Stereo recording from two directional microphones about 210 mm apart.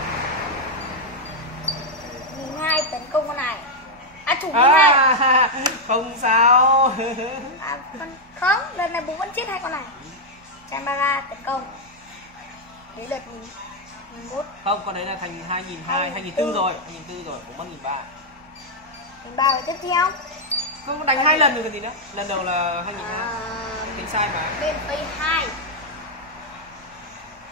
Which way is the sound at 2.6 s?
10° left (ahead or behind).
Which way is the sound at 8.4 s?
10° left (ahead or behind).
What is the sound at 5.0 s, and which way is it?
Speech, 30° right (ahead or behind).